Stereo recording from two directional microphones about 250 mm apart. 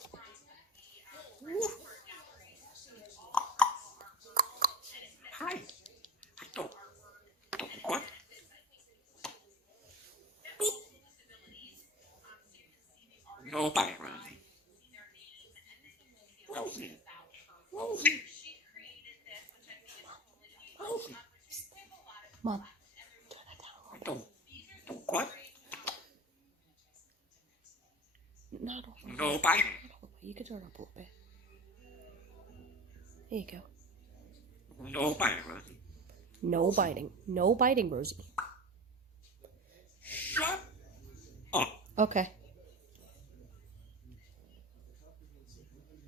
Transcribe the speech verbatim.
Hi. What? No bite, Ronnie. Rosie. Rosie. Rosie. Mom. Turn it down. Don't. Don't what? No, don't. No bite. You can turn it up a little bit. There you go. No biting, Rosie. No biting. No biting, Rosie. Shut up. Okay.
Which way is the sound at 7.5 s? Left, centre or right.
Centre.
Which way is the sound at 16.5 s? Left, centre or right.
Centre.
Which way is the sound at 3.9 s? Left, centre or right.
Right.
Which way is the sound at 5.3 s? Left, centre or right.
Centre.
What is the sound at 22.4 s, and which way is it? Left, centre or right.
Music, right.